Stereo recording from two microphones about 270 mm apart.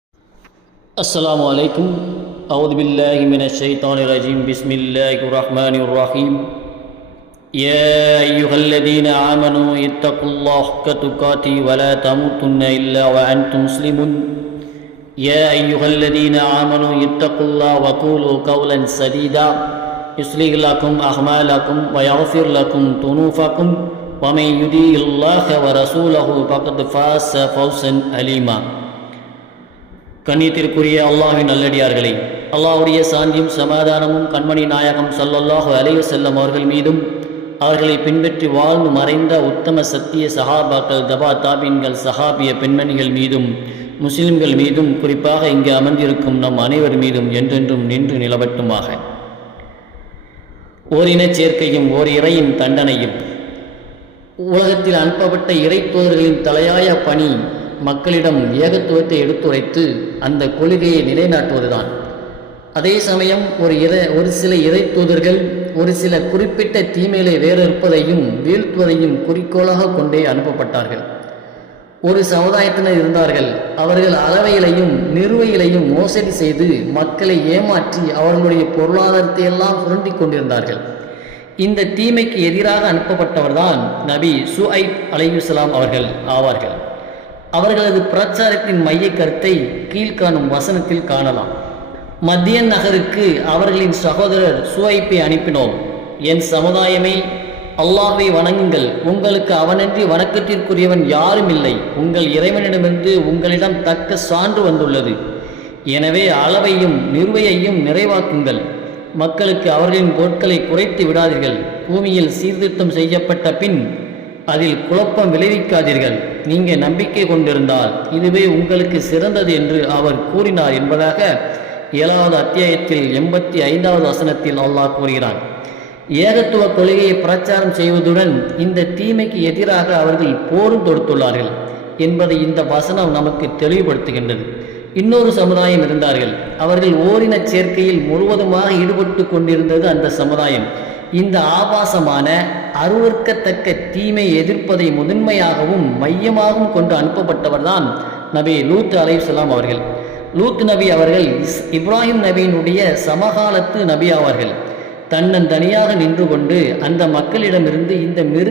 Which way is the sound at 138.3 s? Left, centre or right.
Right.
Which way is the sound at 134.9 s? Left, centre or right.
Right.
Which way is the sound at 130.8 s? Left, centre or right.
Right.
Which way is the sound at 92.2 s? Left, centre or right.
Right.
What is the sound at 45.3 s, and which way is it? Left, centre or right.
A man's voice, right.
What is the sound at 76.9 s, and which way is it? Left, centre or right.
A man's voice, right.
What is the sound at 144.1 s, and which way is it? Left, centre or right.
A man's voice, right.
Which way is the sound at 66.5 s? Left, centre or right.
Right.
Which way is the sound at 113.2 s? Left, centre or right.
Right.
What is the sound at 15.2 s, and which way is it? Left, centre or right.
A man's voice, right.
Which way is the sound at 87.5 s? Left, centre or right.
Right.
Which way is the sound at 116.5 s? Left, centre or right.
Right.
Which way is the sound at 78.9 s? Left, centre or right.
Right.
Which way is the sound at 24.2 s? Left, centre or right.
Right.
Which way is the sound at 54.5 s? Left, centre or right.
Right.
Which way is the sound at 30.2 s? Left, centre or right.
Right.